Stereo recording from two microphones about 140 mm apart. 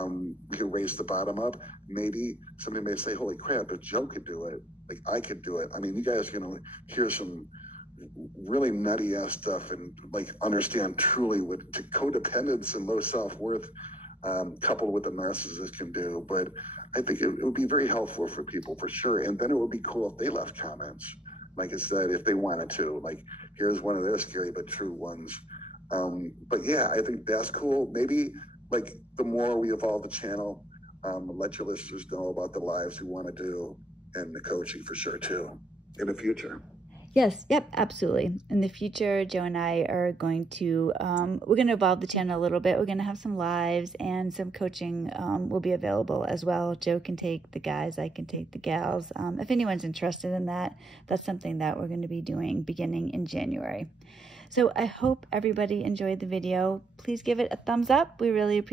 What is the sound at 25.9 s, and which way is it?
A man's voice, 10° right (ahead or behind).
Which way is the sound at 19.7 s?
10° right (ahead or behind).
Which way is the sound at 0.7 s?
10° right (ahead or behind).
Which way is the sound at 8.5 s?
10° right (ahead or behind).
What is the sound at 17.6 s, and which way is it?
Speech, 10° right (ahead or behind).